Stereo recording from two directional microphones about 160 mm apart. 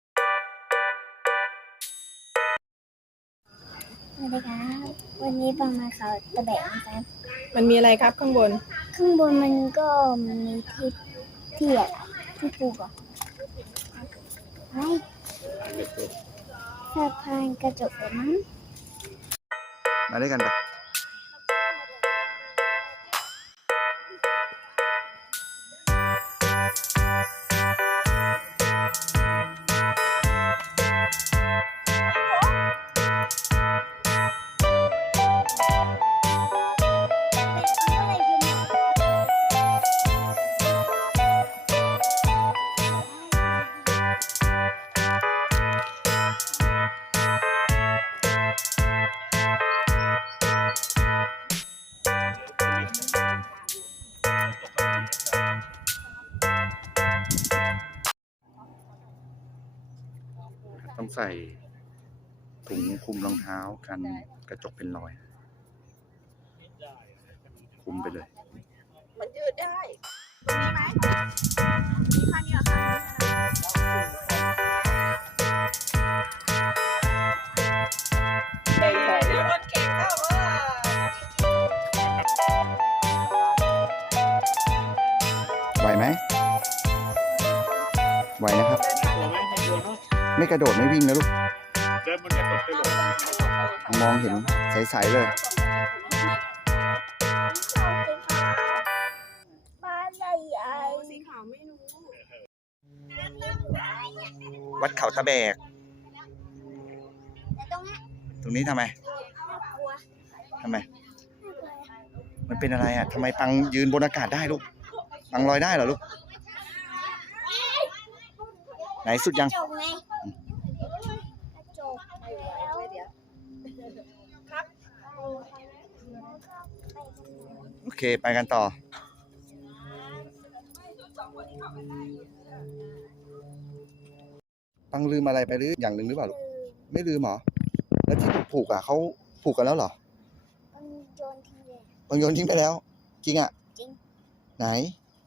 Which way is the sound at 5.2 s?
10° right (ahead or behind).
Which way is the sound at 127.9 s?
5° right (ahead or behind).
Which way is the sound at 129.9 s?
25° left (ahead or behind).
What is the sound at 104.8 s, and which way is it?
Speech, 5° right (ahead or behind).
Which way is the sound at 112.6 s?
15° right (ahead or behind).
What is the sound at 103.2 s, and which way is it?
Vehicle, 30° right (ahead or behind).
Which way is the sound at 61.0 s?
10° right (ahead or behind).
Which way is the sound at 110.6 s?
5° left (ahead or behind).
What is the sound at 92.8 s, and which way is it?
Speech, centre (ahead or behind).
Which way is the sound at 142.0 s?
30° right (ahead or behind).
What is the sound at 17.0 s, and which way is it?
A child's voice, 10° right (ahead or behind).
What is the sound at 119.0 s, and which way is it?
Speech, 15° right (ahead or behind).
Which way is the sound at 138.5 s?
20° right (ahead or behind).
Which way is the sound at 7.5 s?
55° right (ahead or behind).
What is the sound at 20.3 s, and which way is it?
Speech, centre (ahead or behind).